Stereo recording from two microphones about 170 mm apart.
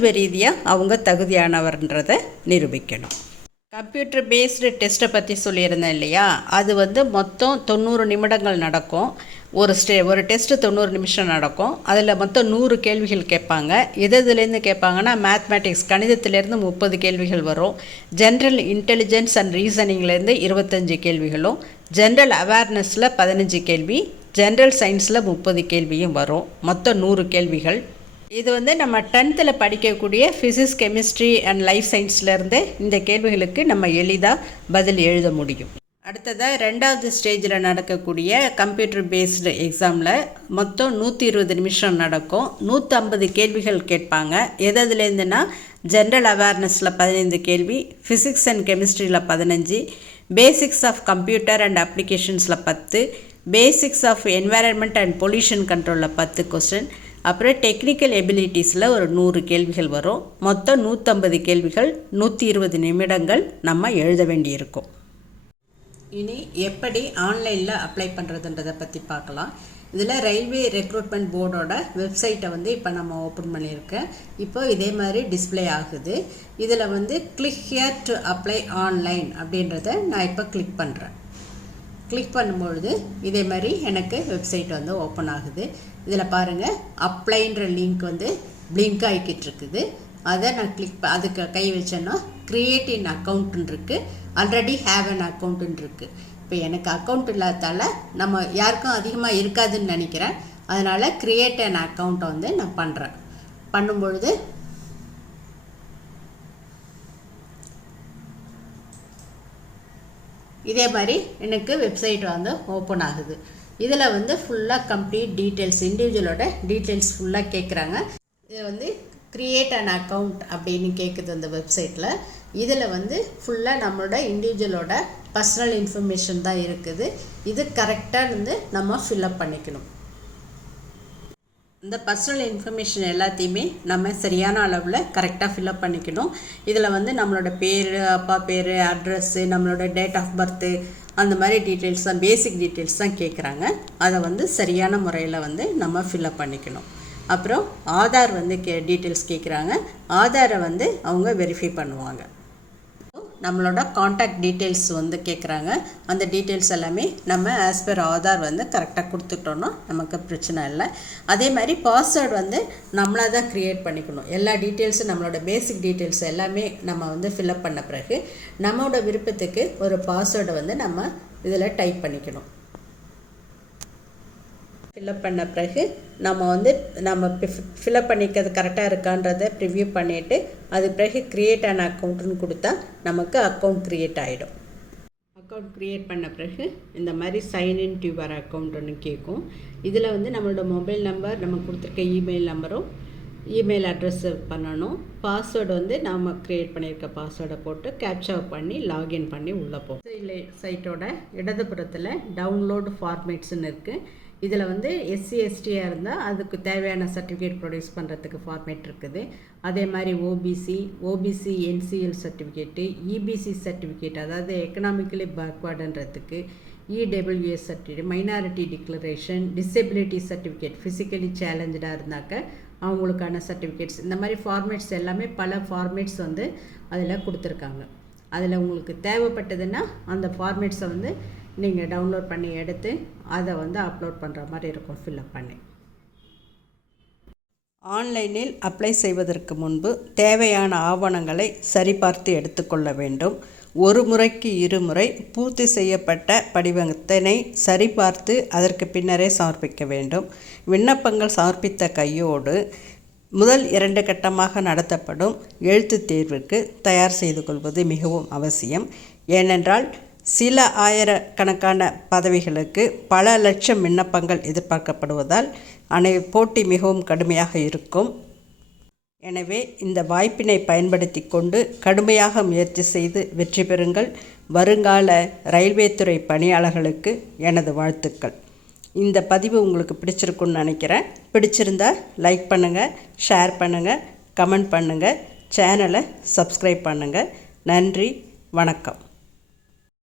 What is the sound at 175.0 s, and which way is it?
A woman's voice, 5° right (ahead or behind).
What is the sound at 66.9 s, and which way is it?
A woman's voice, 10° right (ahead or behind).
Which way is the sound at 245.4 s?
5° left (ahead or behind).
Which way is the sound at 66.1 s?
10° right (ahead or behind).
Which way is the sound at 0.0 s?
10° left (ahead or behind).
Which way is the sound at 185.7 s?
Centre (ahead or behind).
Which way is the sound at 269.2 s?
10° left (ahead or behind).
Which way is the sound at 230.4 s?
10° right (ahead or behind).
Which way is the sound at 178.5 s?
Centre (ahead or behind).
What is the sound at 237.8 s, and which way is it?
A woman's voice, 10° left (ahead or behind).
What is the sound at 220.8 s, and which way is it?
A woman's voice, 15° right (ahead or behind).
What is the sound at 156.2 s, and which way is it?
A woman's voice, centre (ahead or behind).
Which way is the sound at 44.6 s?
10° left (ahead or behind).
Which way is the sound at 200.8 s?
5° right (ahead or behind).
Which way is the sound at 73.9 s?
15° right (ahead or behind).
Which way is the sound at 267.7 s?
5° left (ahead or behind).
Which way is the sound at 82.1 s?
15° right (ahead or behind).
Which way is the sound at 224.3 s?
15° right (ahead or behind).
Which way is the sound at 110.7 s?
10° right (ahead or behind).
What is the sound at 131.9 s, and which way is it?
A woman's voice, 5° right (ahead or behind).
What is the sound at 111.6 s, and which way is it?
A woman's voice, 10° right (ahead or behind).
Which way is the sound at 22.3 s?
5° left (ahead or behind).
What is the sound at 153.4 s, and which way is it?
A woman's voice, 5° right (ahead or behind).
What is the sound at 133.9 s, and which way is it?
A woman's voice, 10° right (ahead or behind).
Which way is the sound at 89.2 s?
15° right (ahead or behind).